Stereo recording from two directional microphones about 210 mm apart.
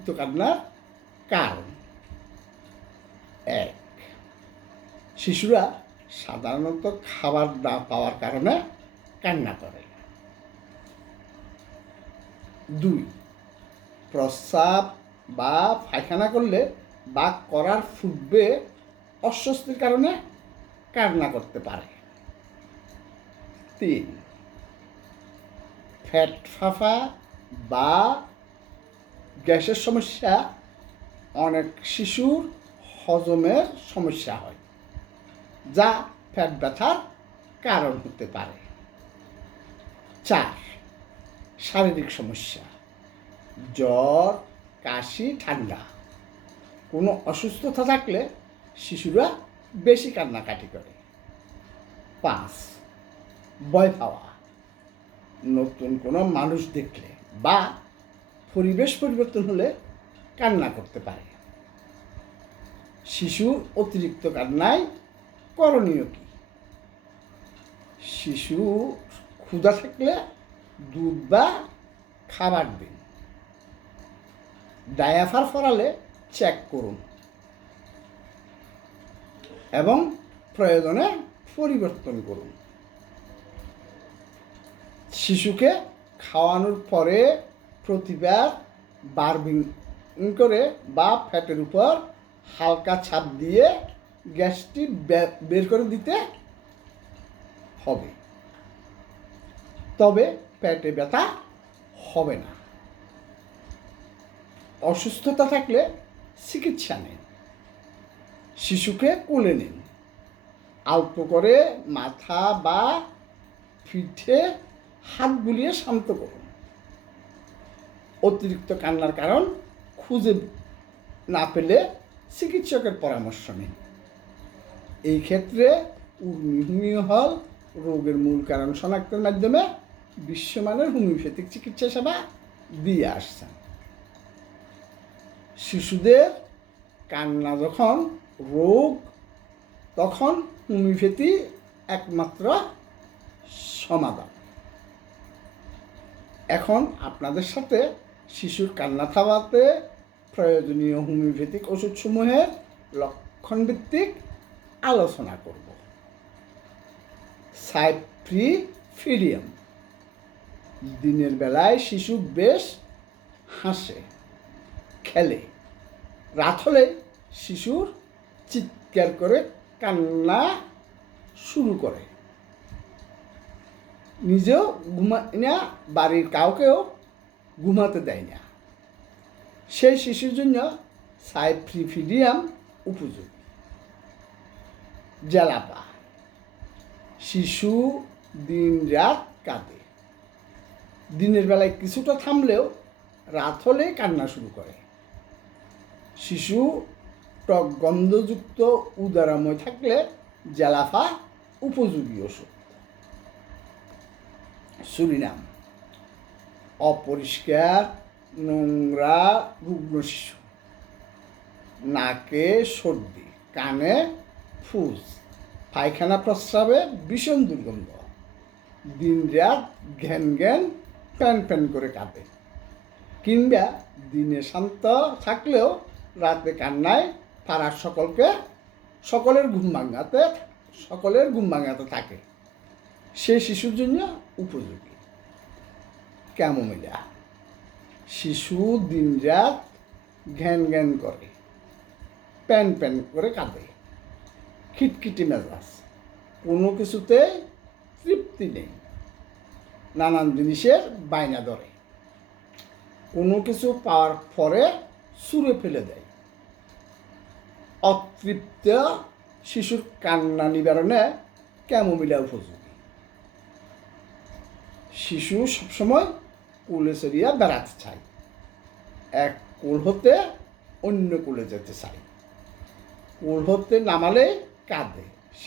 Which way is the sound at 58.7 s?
10° right (ahead or behind).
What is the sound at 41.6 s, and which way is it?
Speech, 10° right (ahead or behind).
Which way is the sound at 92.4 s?
10° right (ahead or behind).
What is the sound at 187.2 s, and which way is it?
Speech, 10° right (ahead or behind).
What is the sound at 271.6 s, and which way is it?
Speech, 10° right (ahead or behind).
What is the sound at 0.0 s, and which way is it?
Speech, 10° right (ahead or behind).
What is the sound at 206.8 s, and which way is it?
Speech, 10° right (ahead or behind).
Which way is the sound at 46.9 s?
10° right (ahead or behind).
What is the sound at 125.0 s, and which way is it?
Speech, 10° right (ahead or behind).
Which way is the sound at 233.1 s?
10° right (ahead or behind).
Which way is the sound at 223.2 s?
10° right (ahead or behind).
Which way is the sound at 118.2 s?
10° right (ahead or behind).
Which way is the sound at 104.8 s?
10° right (ahead or behind).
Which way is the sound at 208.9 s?
10° right (ahead or behind).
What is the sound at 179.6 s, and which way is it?
Speech, 10° right (ahead or behind).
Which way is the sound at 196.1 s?
10° right (ahead or behind).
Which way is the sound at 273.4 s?
10° right (ahead or behind).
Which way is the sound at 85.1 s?
10° right (ahead or behind).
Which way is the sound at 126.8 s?
10° right (ahead or behind).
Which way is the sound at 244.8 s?
10° right (ahead or behind).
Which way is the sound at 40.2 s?
10° right (ahead or behind).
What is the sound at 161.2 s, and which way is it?
Speech, 10° right (ahead or behind).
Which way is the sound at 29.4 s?
10° right (ahead or behind).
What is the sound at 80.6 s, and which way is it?
Speech, 10° right (ahead or behind).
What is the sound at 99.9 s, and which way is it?
Speech, 10° right (ahead or behind).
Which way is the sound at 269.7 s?
10° right (ahead or behind).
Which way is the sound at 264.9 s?
10° right (ahead or behind).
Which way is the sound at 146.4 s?
10° right (ahead or behind).